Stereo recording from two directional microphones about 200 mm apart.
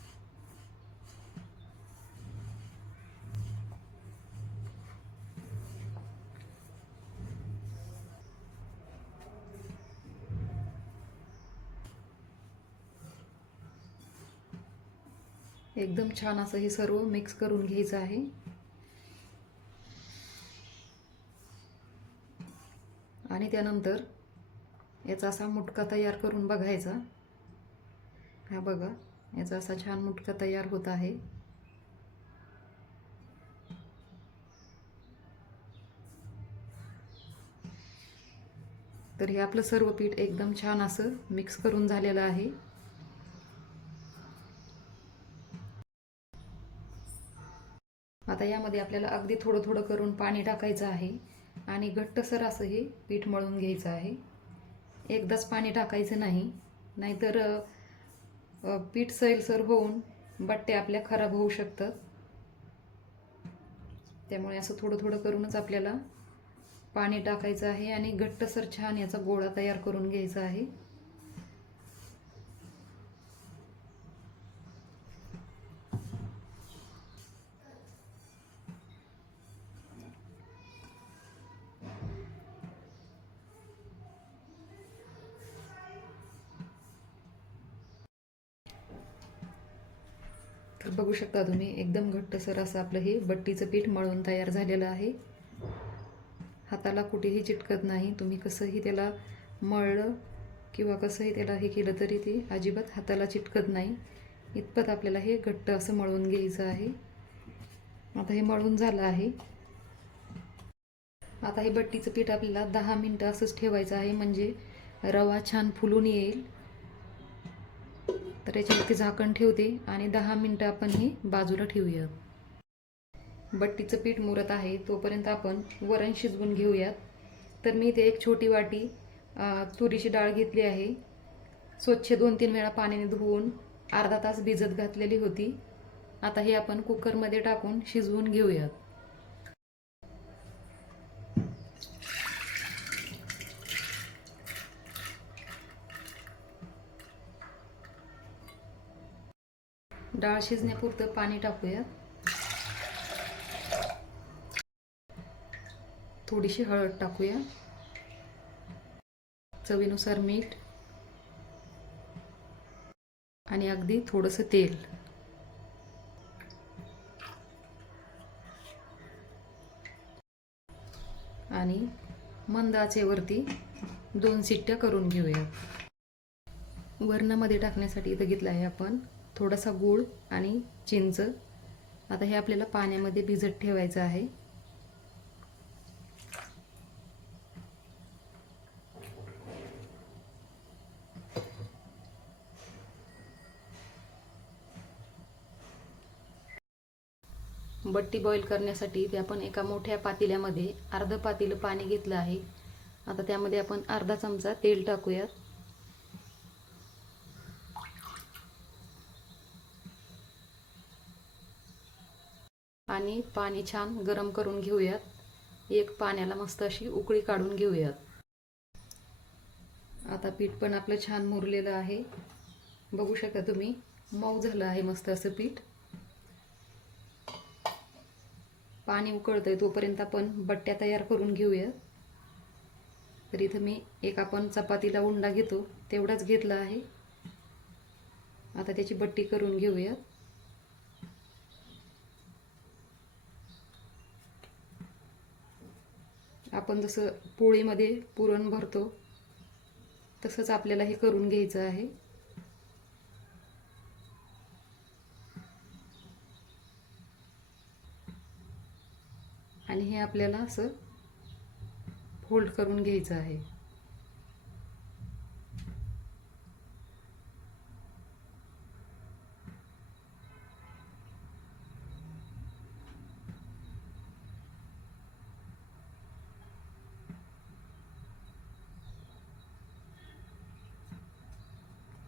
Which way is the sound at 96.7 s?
55° left (ahead or behind).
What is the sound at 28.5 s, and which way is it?
A woman's voice, 55° left (ahead or behind).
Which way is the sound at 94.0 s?
55° left (ahead or behind).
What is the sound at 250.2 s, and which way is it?
Speech, 55° left (ahead or behind).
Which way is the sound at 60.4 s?
50° left (ahead or behind).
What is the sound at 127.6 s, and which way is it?
Speech, 45° left (ahead or behind).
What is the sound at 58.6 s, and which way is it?
A woman's voice, 50° left (ahead or behind).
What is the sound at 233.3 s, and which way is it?
Speech, 55° left (ahead or behind).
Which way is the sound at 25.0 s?
55° left (ahead or behind).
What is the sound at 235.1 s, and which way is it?
Speech, 55° left (ahead or behind).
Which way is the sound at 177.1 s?
60° left (ahead or behind).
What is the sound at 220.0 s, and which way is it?
Speech, 50° left (ahead or behind).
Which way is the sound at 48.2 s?
55° left (ahead or behind).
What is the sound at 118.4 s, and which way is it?
A woman's voice, 55° left (ahead or behind).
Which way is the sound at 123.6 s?
50° left (ahead or behind).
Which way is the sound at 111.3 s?
55° left (ahead or behind).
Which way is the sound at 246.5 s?
55° left (ahead or behind).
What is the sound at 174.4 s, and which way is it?
Speech, 60° left (ahead or behind).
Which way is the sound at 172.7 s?
60° left (ahead or behind).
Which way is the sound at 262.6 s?
55° left (ahead or behind).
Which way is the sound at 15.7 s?
55° left (ahead or behind).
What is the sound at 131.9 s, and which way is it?
Speech, 45° left (ahead or behind).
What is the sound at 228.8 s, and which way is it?
Speech, 50° left (ahead or behind).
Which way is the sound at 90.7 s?
50° left (ahead or behind).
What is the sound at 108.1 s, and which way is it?
Speech, 50° left (ahead or behind).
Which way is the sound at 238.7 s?
55° left (ahead or behind).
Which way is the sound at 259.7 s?
55° left (ahead or behind).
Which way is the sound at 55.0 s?
50° left (ahead or behind).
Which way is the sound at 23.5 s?
55° left (ahead or behind).